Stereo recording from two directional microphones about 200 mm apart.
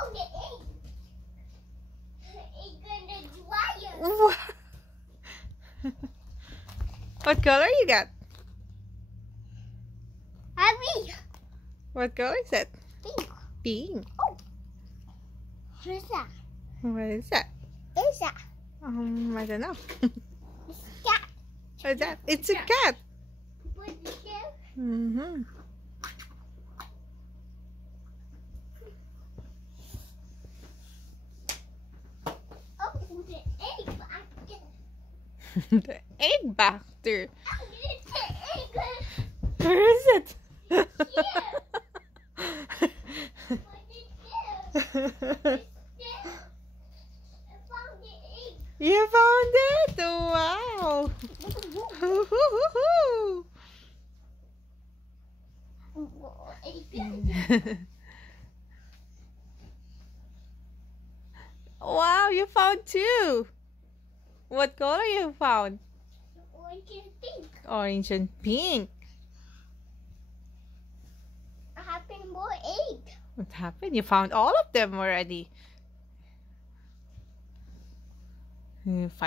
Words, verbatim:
What color you got? Happy. What color is it? Pink. Pink. Oh. What is that? What is that? What is that? Um, I don't know. It's a cat. What is that? It's a cat. What is it? Mm-hmm. Oh, the egg factor. The egg factor. Oh, it's the egg. Where is it? It's here. What is it? You found it! Wow! Wow, you found two! What color you found? Orange and pink. Orange and pink. What happened? More egg. What happened? You found all of them already. You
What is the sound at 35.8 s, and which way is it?
A woman's voice, centre (ahead or behind).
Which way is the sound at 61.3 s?
10° left (ahead or behind).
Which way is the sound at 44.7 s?
15° right (ahead or behind).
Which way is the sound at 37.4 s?
10° left (ahead or behind).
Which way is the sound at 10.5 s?
5° right (ahead or behind).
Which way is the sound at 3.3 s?
10° right (ahead or behind).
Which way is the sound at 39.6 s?
10° right (ahead or behind).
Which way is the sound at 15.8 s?
5° left (ahead or behind).